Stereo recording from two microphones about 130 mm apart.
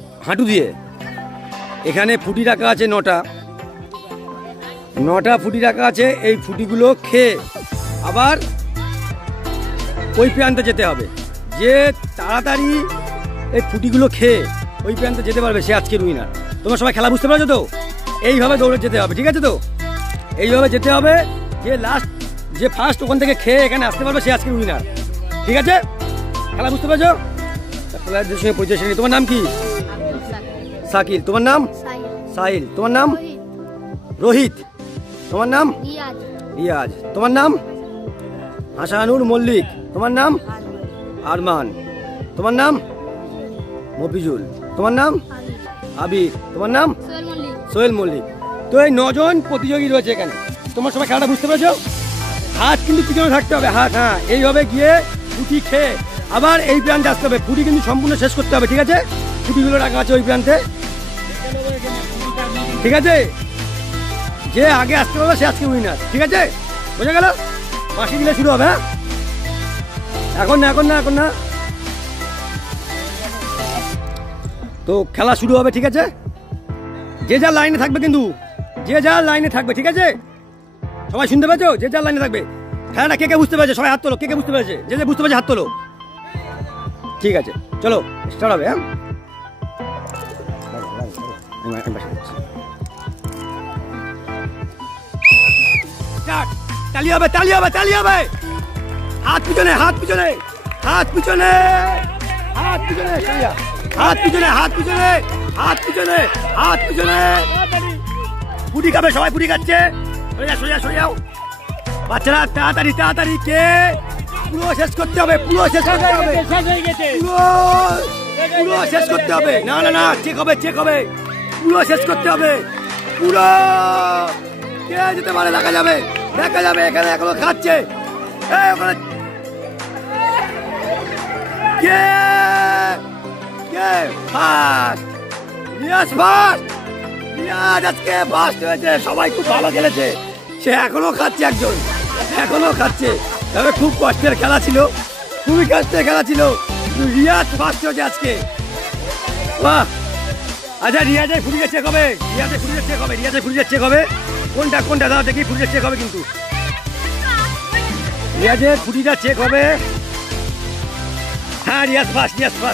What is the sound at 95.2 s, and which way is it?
Whistle, centre (ahead or behind).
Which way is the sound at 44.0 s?
Centre (ahead or behind).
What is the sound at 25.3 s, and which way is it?
Music, centre (ahead or behind).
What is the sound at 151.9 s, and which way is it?
Speech, 10° left (ahead or behind).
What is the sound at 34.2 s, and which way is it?
Speech, centre (ahead or behind).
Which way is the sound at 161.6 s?
5° right (ahead or behind).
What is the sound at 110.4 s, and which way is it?
Speech, 5° left (ahead or behind).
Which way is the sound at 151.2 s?
20° left (ahead or behind).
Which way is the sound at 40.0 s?
10° left (ahead or behind).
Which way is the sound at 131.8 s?
Centre (ahead or behind).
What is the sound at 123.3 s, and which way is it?
Speech, centre (ahead or behind).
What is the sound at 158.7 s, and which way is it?
Speech, centre (ahead or behind).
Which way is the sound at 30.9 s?
5° right (ahead or behind).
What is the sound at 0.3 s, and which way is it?
Speech, centre (ahead or behind).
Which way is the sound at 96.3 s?
Centre (ahead or behind).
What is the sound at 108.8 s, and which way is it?
Music, 5° right (ahead or behind).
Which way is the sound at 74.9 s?
Centre (ahead or behind).